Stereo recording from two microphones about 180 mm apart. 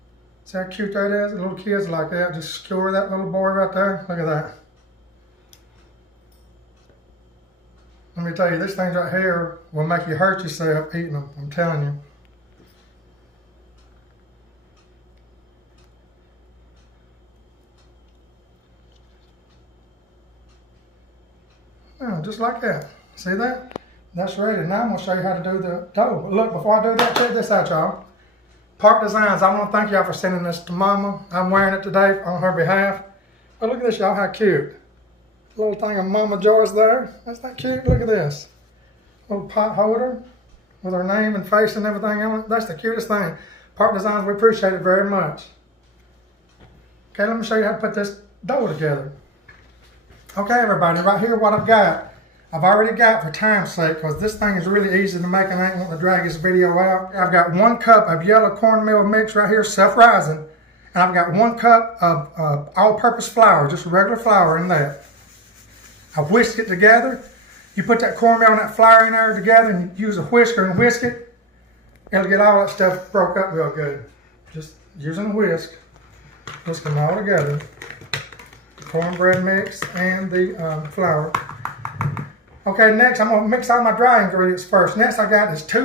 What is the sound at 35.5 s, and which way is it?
Speech, 35° right (ahead or behind).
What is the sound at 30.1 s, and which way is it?
Speech, 10° right (ahead or behind).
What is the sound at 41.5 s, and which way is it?
Speech, 20° right (ahead or behind).